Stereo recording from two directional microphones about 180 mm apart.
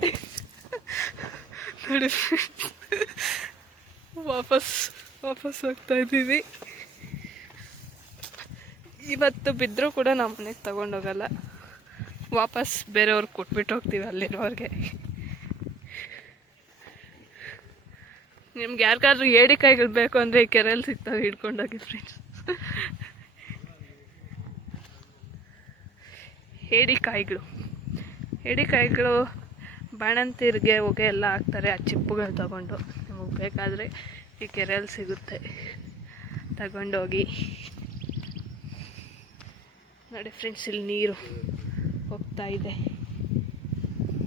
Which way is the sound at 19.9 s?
5° left (ahead or behind).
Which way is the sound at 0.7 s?
15° left (ahead or behind).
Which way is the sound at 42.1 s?
30° left (ahead or behind).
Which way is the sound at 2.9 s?
Centre (ahead or behind).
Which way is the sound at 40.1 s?
15° left (ahead or behind).